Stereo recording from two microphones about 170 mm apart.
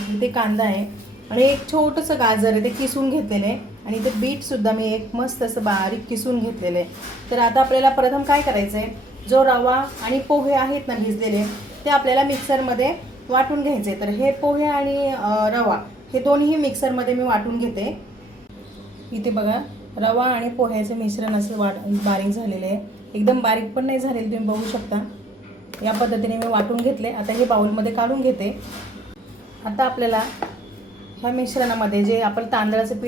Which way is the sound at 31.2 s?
25° right (ahead or behind).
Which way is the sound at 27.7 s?
30° right (ahead or behind).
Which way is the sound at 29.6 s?
20° right (ahead or behind).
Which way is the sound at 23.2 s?
35° right (ahead or behind).